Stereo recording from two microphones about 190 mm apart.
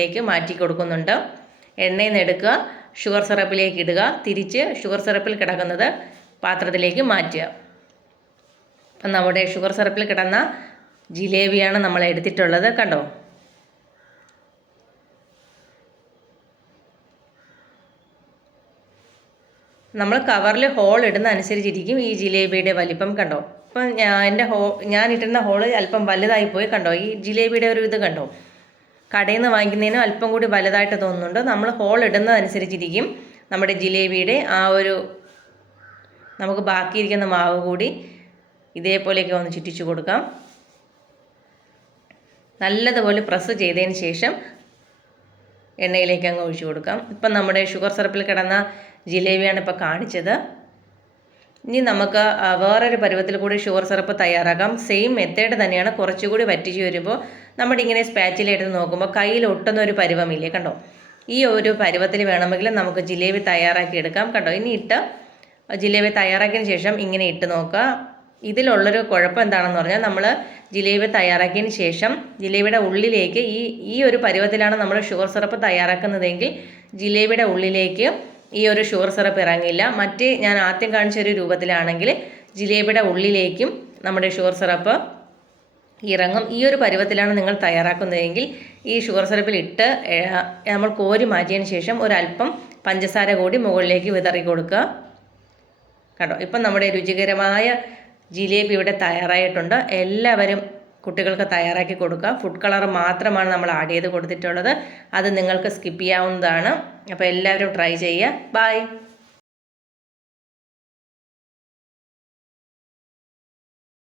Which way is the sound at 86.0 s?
5° left (ahead or behind).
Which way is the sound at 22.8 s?
5° left (ahead or behind).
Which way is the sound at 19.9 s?
5° left (ahead or behind).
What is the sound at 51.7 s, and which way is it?
A woman's voice, 5° left (ahead or behind).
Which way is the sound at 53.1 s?
5° left (ahead or behind).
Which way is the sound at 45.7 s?
5° left (ahead or behind).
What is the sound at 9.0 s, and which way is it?
A woman's voice, 5° left (ahead or behind).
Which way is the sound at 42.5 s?
5° left (ahead or behind).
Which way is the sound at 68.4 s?
5° left (ahead or behind).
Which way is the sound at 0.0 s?
5° left (ahead or behind).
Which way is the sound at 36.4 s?
5° left (ahead or behind).